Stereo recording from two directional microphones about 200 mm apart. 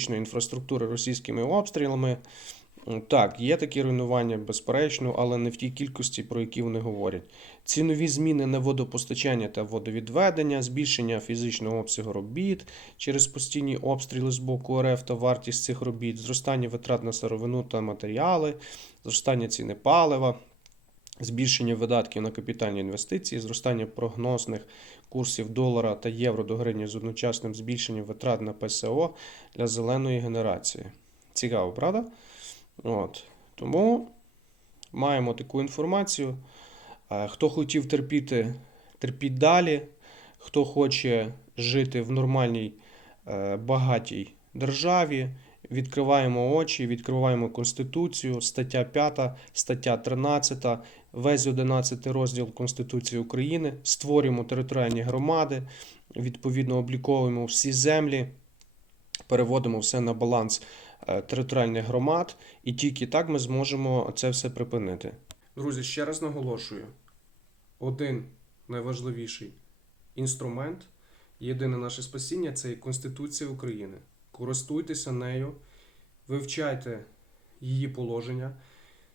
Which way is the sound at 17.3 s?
30° right (ahead or behind).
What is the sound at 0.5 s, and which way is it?
Speech, 35° right (ahead or behind).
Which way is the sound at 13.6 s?
35° right (ahead or behind).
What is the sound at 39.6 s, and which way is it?
Speech, 40° right (ahead or behind).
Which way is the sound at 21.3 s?
35° right (ahead or behind).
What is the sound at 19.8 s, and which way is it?
Speech, 35° right (ahead or behind).